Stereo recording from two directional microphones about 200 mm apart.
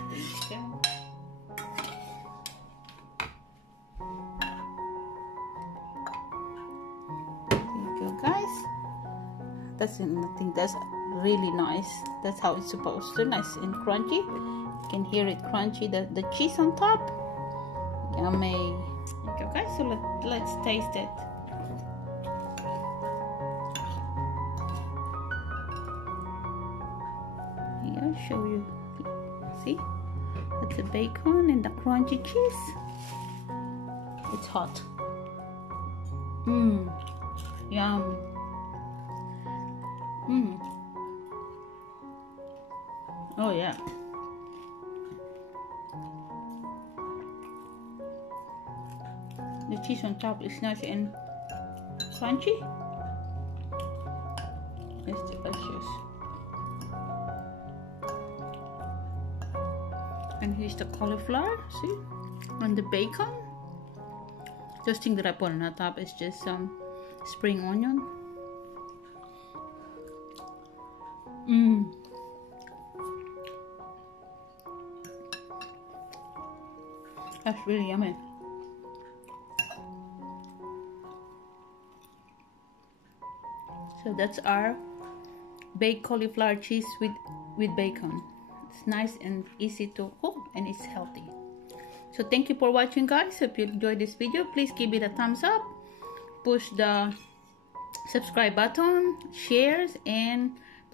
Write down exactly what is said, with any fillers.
이렇게. Thank you guys. That's I think that's really nice. That's how it's supposed to, nice and crunchy. You can hear it crunchy, the, the cheese on top. Yummy. Okay guys, so let, let's taste it. Here, I'll show you. See? That's the bacon and the crunchy cheese. It's hot. Mmm. Yum. Mmm. Oh yeah. The cheese on top is nice and crunchy. It's delicious. And here's the cauliflower, see? And the bacon. This thing that I put on the top is just some spring onion. Mmm. That's really yummy. So that's our baked cauliflower cheese with, with bacon. It's nice and easy to cook and it's healthy. So thank you for watching guys. If you enjoyed this video, please give it a thumbs up. Push the subscribe button, shares, and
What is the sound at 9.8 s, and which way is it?
Speech, 20° left (ahead or behind).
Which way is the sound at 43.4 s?
35° left (ahead or behind).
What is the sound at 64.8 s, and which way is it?
Speech, 45° left (ahead or behind).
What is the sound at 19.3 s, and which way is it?
Music, 40° left (ahead or behind).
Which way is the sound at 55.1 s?
30° left (ahead or behind).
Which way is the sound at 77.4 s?
35° left (ahead or behind).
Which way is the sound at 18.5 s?
55° left (ahead or behind).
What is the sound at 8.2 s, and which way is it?
Music, 15° left (ahead or behind).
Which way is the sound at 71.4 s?
30° left (ahead or behind).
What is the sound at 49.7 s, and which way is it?
Speech, 35° left (ahead or behind).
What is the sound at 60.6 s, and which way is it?
Speech, 40° left (ahead or behind).